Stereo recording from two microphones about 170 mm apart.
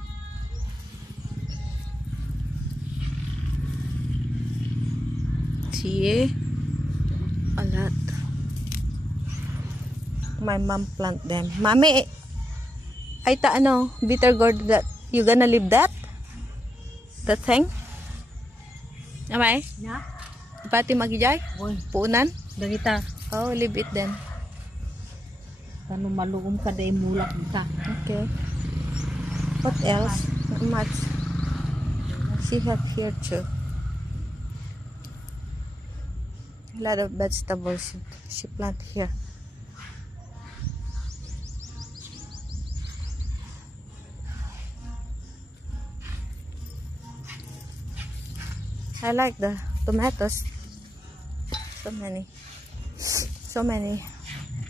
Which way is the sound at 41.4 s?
20° right (ahead or behind).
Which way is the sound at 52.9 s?
20° right (ahead or behind).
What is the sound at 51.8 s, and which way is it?
A woman's voice, 15° right (ahead or behind).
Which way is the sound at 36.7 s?
20° right (ahead or behind).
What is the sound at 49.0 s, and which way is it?
A woman's voice, 15° right (ahead or behind).